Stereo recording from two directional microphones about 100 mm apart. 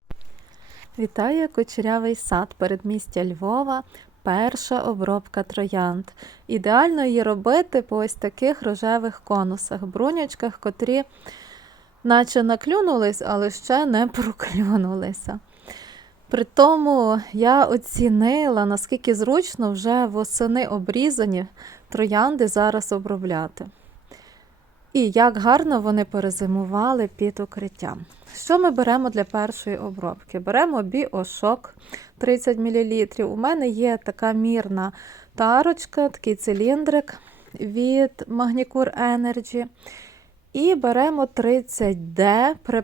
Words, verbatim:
Вітаю кучерявий сад передмістя Львова. Перша обробка троянд. Ідеально її робити по ось таких рожевих конусах, бруньочках, котрі наче наклюнулись, але ще не проклюнулися. При тому я оцінила, наскільки зручно вже восени обрізані троянди зараз обробляти. І як гарно вони перезимували під укриттям. Що ми беремо для першої обробки? Беремо Біошок тридцять мілілітрів. У мене є така мірна тарочка, такий циліндрик від Magnicure Energy. І беремо тридцять ді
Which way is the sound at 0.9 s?
35° right (ahead or behind).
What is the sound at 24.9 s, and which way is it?
A woman's voice, 35° right (ahead or behind).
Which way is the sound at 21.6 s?
30° right (ahead or behind).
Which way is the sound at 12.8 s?
35° right (ahead or behind).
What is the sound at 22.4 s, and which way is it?
A woman's voice, 35° right (ahead or behind).